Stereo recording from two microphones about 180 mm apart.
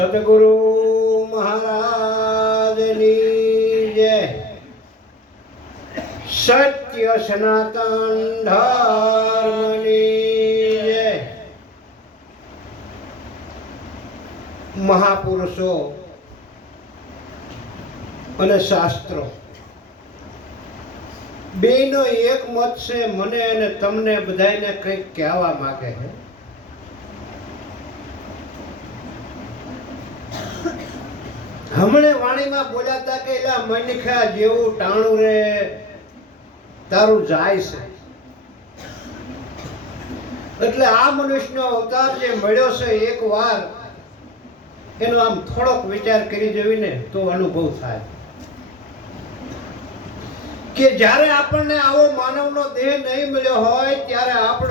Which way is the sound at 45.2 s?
45° left (ahead or behind).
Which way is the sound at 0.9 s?
50° left (ahead or behind).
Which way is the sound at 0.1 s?
50° left (ahead or behind).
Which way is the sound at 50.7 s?
45° left (ahead or behind).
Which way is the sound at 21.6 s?
50° left (ahead or behind).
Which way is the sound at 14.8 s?
50° left (ahead or behind).